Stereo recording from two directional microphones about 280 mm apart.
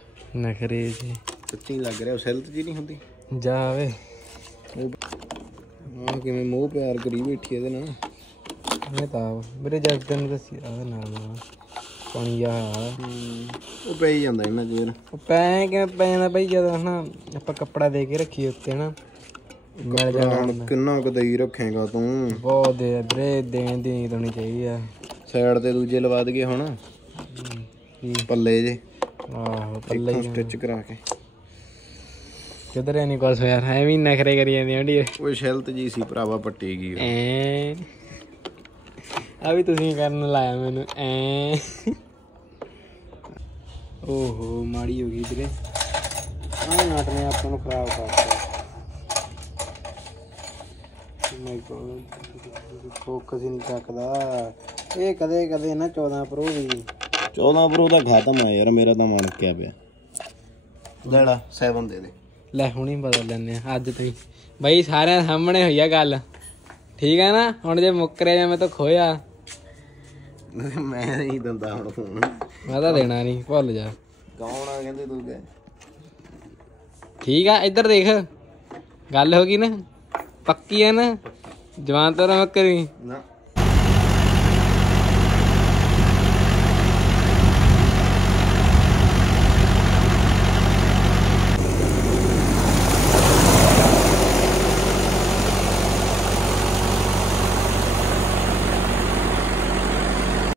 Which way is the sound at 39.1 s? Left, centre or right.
Centre.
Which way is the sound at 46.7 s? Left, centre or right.
Centre.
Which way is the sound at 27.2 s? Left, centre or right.
Centre.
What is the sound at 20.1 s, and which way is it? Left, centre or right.
Speech, centre.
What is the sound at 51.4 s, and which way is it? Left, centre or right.
Speech, centre.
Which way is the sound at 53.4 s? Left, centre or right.
Centre.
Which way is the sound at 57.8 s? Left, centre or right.
Left.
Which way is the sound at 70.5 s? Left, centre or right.
Centre.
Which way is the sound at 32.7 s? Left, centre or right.
Centre.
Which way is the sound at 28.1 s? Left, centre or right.
Centre.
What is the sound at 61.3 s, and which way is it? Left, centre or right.
Speech, centre.